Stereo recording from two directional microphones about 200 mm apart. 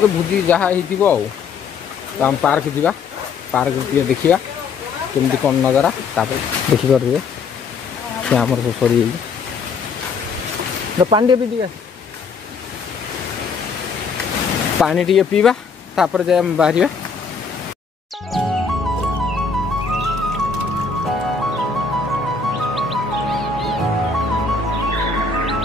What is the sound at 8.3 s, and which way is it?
Speech, centre (ahead or behind).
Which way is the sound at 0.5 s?
10° left (ahead or behind).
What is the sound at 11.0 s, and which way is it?
Speech, 20° right (ahead or behind).